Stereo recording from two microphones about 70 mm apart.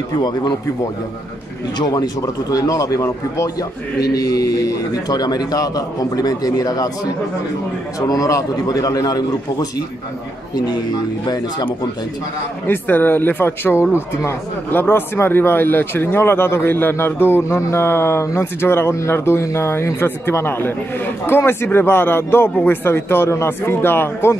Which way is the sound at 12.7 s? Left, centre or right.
Left.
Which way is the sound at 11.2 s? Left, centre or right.
Left.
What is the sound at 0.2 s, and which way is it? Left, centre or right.
Speech, left.